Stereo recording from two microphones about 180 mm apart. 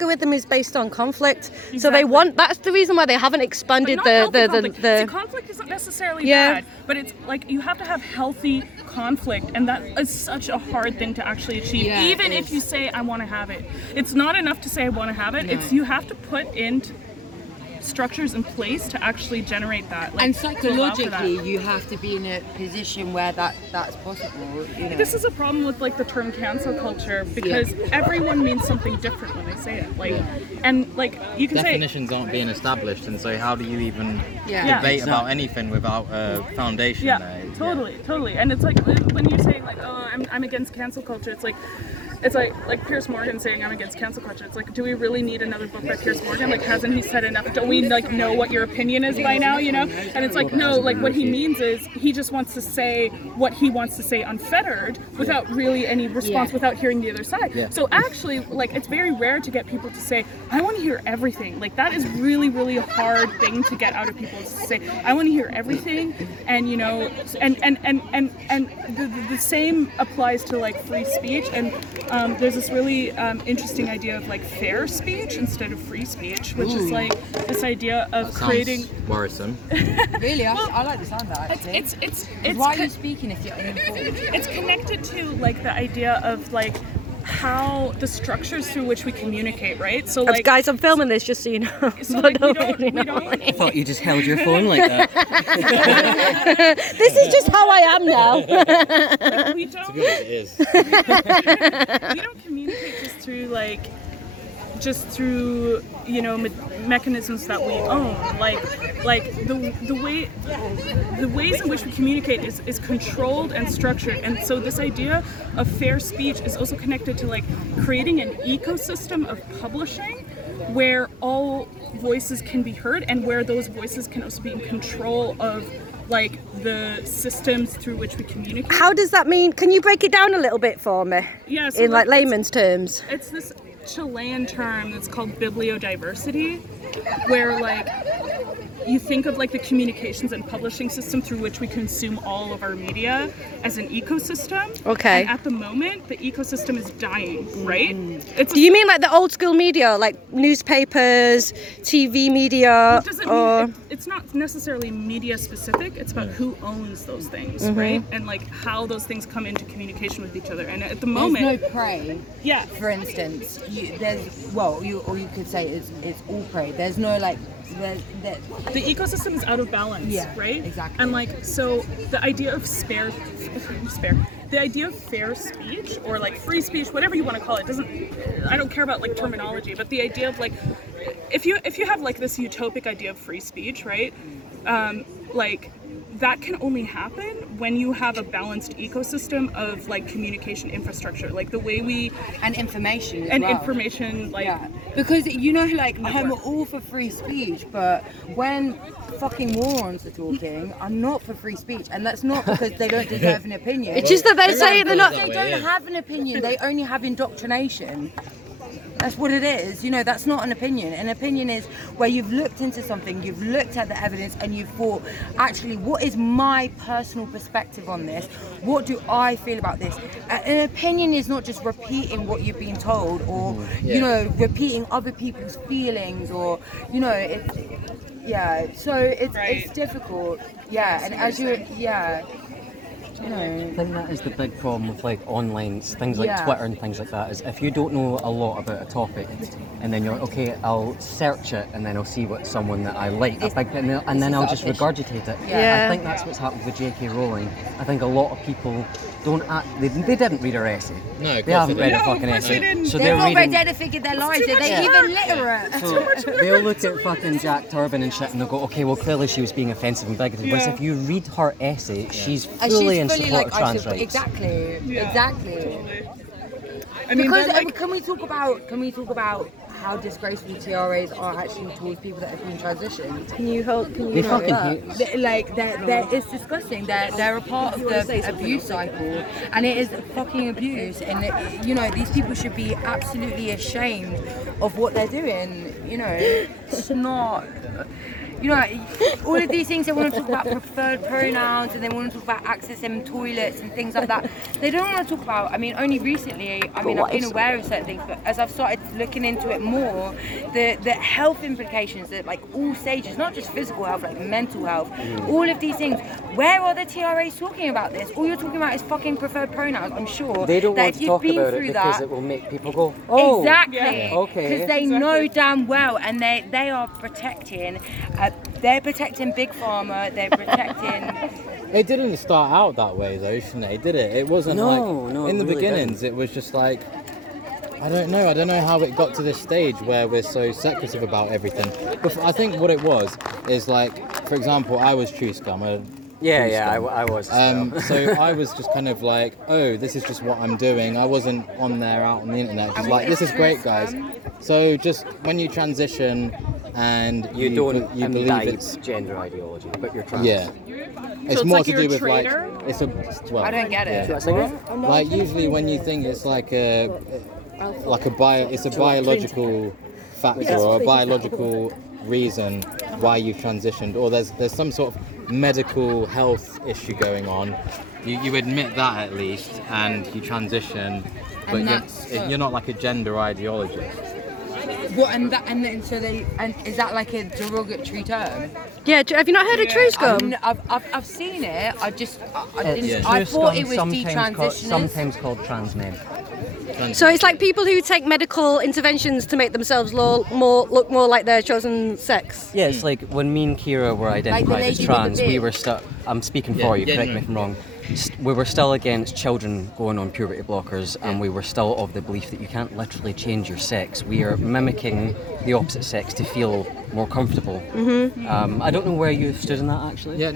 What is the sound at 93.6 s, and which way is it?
Speech, 65° left (ahead or behind).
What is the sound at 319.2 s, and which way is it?
Speech, 5° left (ahead or behind).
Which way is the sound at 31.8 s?
45° right (ahead or behind).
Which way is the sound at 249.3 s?
10° right (ahead or behind).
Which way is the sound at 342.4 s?
50° right (ahead or behind).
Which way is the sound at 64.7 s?
10° left (ahead or behind).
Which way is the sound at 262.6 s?
25° right (ahead or behind).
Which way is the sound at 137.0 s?
55° right (ahead or behind).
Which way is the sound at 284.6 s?
10° left (ahead or behind).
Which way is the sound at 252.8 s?
5° right (ahead or behind).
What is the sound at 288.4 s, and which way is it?
Speech, 10° left (ahead or behind).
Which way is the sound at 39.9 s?
15° left (ahead or behind).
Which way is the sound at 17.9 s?
5° right (ahead or behind).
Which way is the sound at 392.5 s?
10° right (ahead or behind).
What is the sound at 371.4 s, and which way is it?
A man's voice, 55° left (ahead or behind).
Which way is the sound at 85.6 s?
5° right (ahead or behind).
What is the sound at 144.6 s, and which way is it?
A woman's voice, 5° right (ahead or behind).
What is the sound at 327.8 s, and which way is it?
Speech, 50° right (ahead or behind).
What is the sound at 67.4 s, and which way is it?
Speech, 5° left (ahead or behind).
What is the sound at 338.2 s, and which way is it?
Speech, 50° right (ahead or behind).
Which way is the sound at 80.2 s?
50° left (ahead or behind).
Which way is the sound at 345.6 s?
55° right (ahead or behind).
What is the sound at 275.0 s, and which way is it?
Speech, 5° left (ahead or behind).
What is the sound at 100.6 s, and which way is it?
Speech, 20° right (ahead or behind).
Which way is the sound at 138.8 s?
55° right (ahead or behind).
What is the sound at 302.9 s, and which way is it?
Speech, 10° left (ahead or behind).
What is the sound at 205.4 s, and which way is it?
Speech, 15° right (ahead or behind).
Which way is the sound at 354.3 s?
20° left (ahead or behind).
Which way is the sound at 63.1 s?
50° right (ahead or behind).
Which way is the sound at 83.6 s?
55° right (ahead or behind).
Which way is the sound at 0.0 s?
20° right (ahead or behind).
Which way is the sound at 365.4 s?
45° right (ahead or behind).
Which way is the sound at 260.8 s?
15° right (ahead or behind).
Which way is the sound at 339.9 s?
45° right (ahead or behind).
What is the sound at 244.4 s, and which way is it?
Speech, 35° right (ahead or behind).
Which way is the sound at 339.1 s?
70° right (ahead or behind).